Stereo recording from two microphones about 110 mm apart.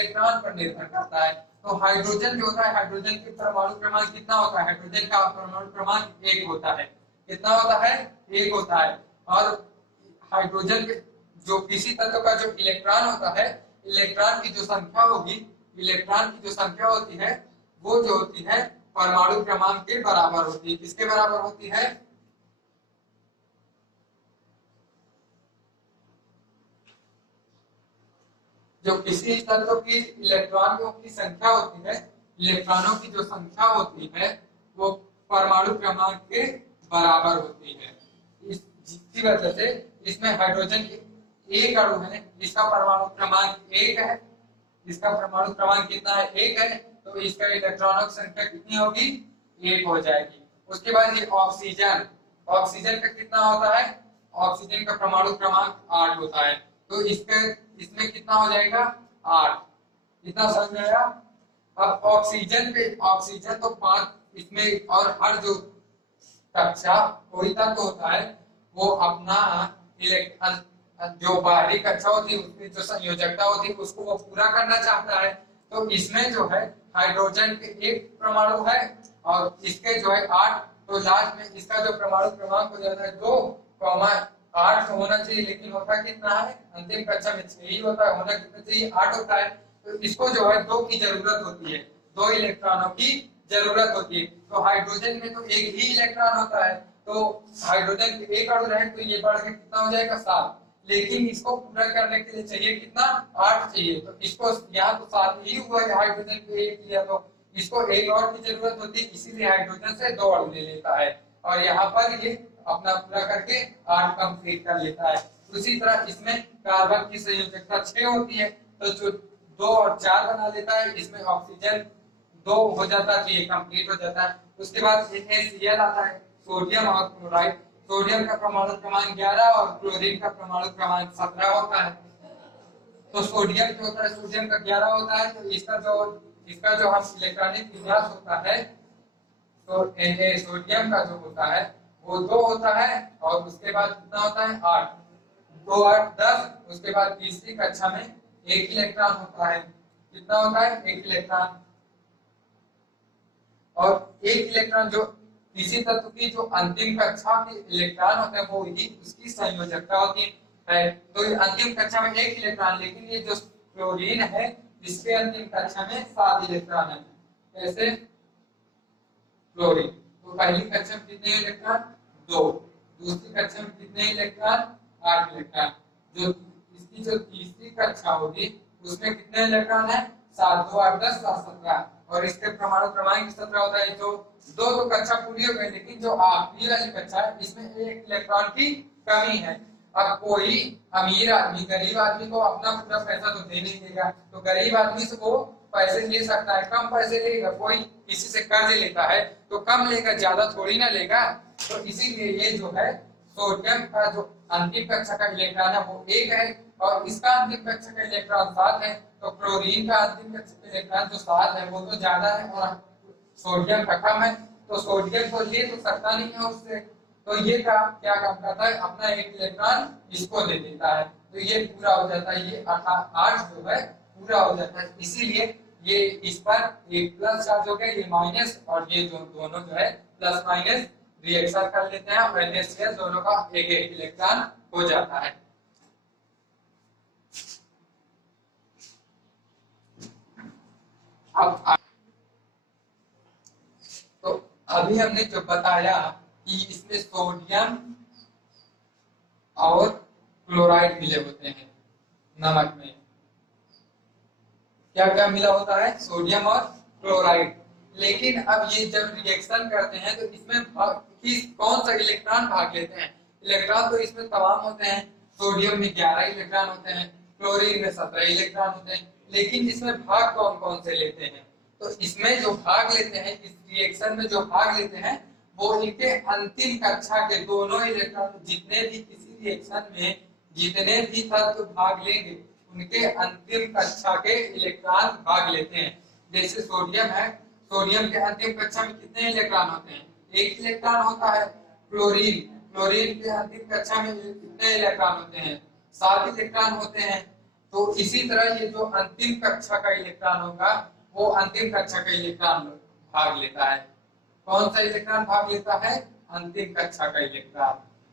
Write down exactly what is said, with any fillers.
Electron पर निर्भर करता है। तो हाइड्रोजन जो होता है, हाइड्रोजन की परमाणु क्रमांक कितना होता है? हाइड्रोजन का परमाणु क्रमांक एक होता है। कितना होता है? एक होता है। और हाइड्रोजन के जो किसी तत्व का जो इलेक्ट्रॉन होता है, इलेक्ट्रॉन की जो संख्या होगी, इलेक्ट्रॉन की जो संख्या होती है वो जो होती है परमाणु क्रमांक के बराबर होती है। किसके बराबर होती है? जो किसी तत्व की इलेक्ट्रॉनों की संख्या होती है, इलेक्ट्रॉनों की जो संख्या होती है वो परमाणु क्रमांक के बराबर होती है। इस जिसकी वजह से इसमें हाइड्रोजन के एक अणु है, इसका परमाणु क्रमांक एक है, इसका परमाणु क्रमांक कितना है? एक है। तो इसका इलेक्ट्रॉनों की संख्या कितनी होगी? एक हो जाएगी। उसके बाद ये ऑक्सीजन, ऑक्सीजन का कितना होता है? ऑक्सीजन का परमाणु क्रमांक आठ होता है। तो इसके इसमें कितना हो जाएगा? आठ। इतना समझ में आया? अब ऑक्सीजन पे, ऑक्सीजन तो पांच इसमें, और हर जो कक्षा कोई तत्व होता है वो अपना इलेक्ट्रॉन जो बाहरी कक्षा होती है उसकी जो संयोजकता होती है उसको वो पूरा करना चाहता है। तो इसमें जो है हाइड्रोजन के एक परमाणु है और इसके जो है आठ, तो लास्ट में इसका जो परमाणु क्रमांक हो जाता है दो कॉमा आठ होना चाहिए, लेकिन होता कितना है? अंतिम कक्षा में छह ही होता है, होना कितना चाहिए? आठ होता है। तो इसको जो है दो की जरूरत होती है, दो इलेक्ट्रॉनों की जरूरत होती है। तो हाइड्रोजन में तो एक ही इलेक्ट्रॉन होता है, तो हाइड्रोजन के एक अणु रहे तो ये बढ़ के कितना हो जाएगा? सात। लेकिन इसको पूरा करने के लिए चाहिए कितना? आठ चाहिए। तो इसको यहाँ तो सात ही हुआ है, हाइड्रोजन के एक लिया तो इसको एक और की जरूरत होती है, इसीलिए हाइड्रोजन से दो अणु ले लेता है और यहाँ पर ये अपना पूरा करके आठ कंप्लीट कर लेता है। उसी तरह इसमें कार्बन की संयोजकता छह होती है, तो जो दो और चार बना लेता है, इसमें ऑक्सीजन दो हो जाता है तो ये कंप्लीट हो जाता है। उसके बाद एन सी एल आता है, सोडियम और क्लोराइड। सोडियम का परमाणु क्रमांक ग्यारह और क्लोरीन का परमाणु क्रमांक सत्रह होता है। तो सोडियम जो होता है, सोडियम का ग्यारह होता है, तो इसका जो इसका जो हम इलेक्ट्रॉनिक विन्यास होता है तो सोडियम का जो होता है वो दो होता है और उसके बाद कितना होता है? आठ। दो आठ दस। उसके बाद तीसरी कक्षा में एक इलेक्ट्रॉन होता है। कितना होता है? एक इलेक्ट्रॉन। और एक इलेक्ट्रॉन जो किसी तत्व की जो अंतिम कक्षा के इलेक्ट्रॉन होते हैं वो ही उसकी संयोजकता होती है। तो अंतिम कक्षा में एक इलेक्ट्रॉन, लेकिन ये जो क्लोरीन है इसके अंतिम कक्षा में सात इलेक्ट्रॉन है। कैसे? क्लोरीन। तो पहली कक्षा में कितने इलेक्ट्रॉन? दो। दूसरी कक्षा में कितने इलेक्ट्रॉन? आठ इलेक्ट्रॉन। जो इसकी जो तीसरी कक्षा होगी उसमें कितने इलेक्ट्रॉन है? सात। दो आठ दस सात सत्रह। और इसके परमाणु क्रमांक सत्रह होता है। तो दो तो कक्षा पूरी हो गई, लेकिन जो आखिरी वाली कक्षा है इसमें एक इलेक्ट्रॉन की कमी है। अब कोई अमीर आदमी गरीब आदमी को अपना पूरा पैसा तो दे नहीं देगा, तो गरीब आदमी से वो पैसे ले सकता है, कम पैसे लेगा। कोई किसी से कर्ज लेता है तो कम लेगा, ज्यादा थोड़ी ना लेगा। तो इसीलिए ये जो है सोडियम का जो अंतिम कक्षा का इलेक्ट्रॉन है वो एक है और इसका अंतिम कक्षा का इलेक्ट्रॉन सात है। तो क्लोरीन का अंतिम कक्षा का इलेक्ट्रॉन जो सात है वो तो ज्यादा है और सोडियम का कम है। तो सोडियम को ले तो सकता नहीं है उससे, तो ये काम क्या काम करता है? अपना एक इलेक्ट्रॉन इसको दे देता है, तो ये पूरा हो जाता है। ये आठ जो है पूरा हो जाता है। इसीलिए ये इस पर एक प्लस चार्ज हो गया, ये माइनस, और ये जो दोनों जो है प्लस माइनस रिएक्शन कर लेते हैं और एन ए सी एल दोनों का एक एक इलेक्ट्रॉन हो जाता है। अब तो अभी हमने जो बताया कि इसमें सोडियम और क्लोराइड मिले होते हैं नमक में। क्या क्या मिला होता है? सोडियम और क्लोराइड। लेकिन अब ये जब रिएक्शन करते हैं तो इसमें किस कौन सा इलेक्ट्रॉन भाग लेते हैं? इलेक्ट्रॉन तो इसमें तमाम होते हैं। सोडियम में ग्यारह इलेक्ट्रॉन होते हैं, क्लोरीन में सत्रह इलेक्ट्रॉन होते हैं, लेकिन इसमें भाग कौन कौन से लेते हैं? तो इसमें जो भाग लेते हैं, इस रिएक्शन में जो भाग लेते हैं वो इनके अंतिम कक्षा के दोनों इलेक्ट्रॉन, जितने भी किसी रिएक्शन में जितने भी तत्व भाग लेंगे उनके अंतिम कक्षा के इलेक्ट्रॉन भाग लेते हैं। जैसे सोडियम है, सोडियम के अंतिम कक्षा में कितने इलेक्ट्रॉन होते हैं? एक इलेक्ट्रॉन होता है। क्लोरीन, क्लोरीन के अंतिम कक्षा में कितने इलेक्ट्रॉन होते हैं? सात इलेक्ट्रॉन होते हैं। तो इसी तरह ये जो अंतिम कक्षा का इलेक्ट्रॉन होगा वो अंतिम कक्षा का इलेक्ट्रॉन भाग लेता है। कौन सा इलेक्ट्रॉन भाग लेता है? अंतिम कक्षा का इलेक्ट्रॉन।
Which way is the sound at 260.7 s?
45° right (ahead or behind).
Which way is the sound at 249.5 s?
25° right (ahead or behind).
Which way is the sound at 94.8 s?
40° right (ahead or behind).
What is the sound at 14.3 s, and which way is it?
A man's voice, 45° right (ahead or behind).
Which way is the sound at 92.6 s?
35° right (ahead or behind).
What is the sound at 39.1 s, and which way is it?
Speech, 40° right (ahead or behind).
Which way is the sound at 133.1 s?
35° right (ahead or behind).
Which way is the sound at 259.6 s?
40° right (ahead or behind).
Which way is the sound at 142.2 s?
30° right (ahead or behind).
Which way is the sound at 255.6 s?
25° right (ahead or behind).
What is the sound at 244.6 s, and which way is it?
A man's voice, 25° right (ahead or behind).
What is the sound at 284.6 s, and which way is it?
A woman's voice, 30° right (ahead or behind).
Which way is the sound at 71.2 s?
30° right (ahead or behind).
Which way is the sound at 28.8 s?
35° right (ahead or behind).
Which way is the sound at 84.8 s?
45° right (ahead or behind).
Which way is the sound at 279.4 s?
30° right (ahead or behind).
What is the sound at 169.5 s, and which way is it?
A man's voice, 30° right (ahead or behind).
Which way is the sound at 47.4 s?
40° right (ahead or behind).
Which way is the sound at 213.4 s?
30° right (ahead or behind).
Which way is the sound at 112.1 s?
25° right (ahead or behind).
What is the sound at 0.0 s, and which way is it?
A man's voice, 35° right (ahead or behind).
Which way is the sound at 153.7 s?
30° right (ahead or behind).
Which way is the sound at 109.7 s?
50° right (ahead or behind).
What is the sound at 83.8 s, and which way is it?
A man's voice, 30° right (ahead or behind).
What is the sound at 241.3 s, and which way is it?
Bow-wow, 40° right (ahead or behind).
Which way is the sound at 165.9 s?
30° right (ahead or behind).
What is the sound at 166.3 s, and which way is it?
A man's voice, 30° right (ahead or behind).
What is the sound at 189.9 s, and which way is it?
A man's voice, 30° right (ahead or behind).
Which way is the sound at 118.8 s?
35° right (ahead or behind).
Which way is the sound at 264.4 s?
35° right (ahead or behind).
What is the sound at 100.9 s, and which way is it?
A man's voice, 30° right (ahead or behind).